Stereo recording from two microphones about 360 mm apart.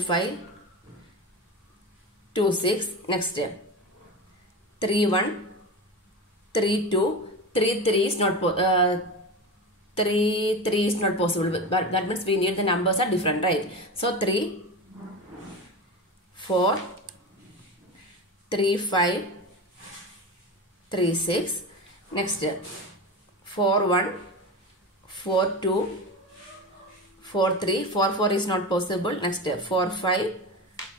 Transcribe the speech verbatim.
five, two six, next three one, three two, three three is not uh, three three is not possible, but that means we need the numbers are different, right? So three, four, three five, three six, next four one, four two, four three, four four is not possible, next four five,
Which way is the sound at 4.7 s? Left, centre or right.
Centre.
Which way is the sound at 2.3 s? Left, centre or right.
Centre.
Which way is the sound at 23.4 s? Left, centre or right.
Centre.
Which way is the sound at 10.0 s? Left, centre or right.
Centre.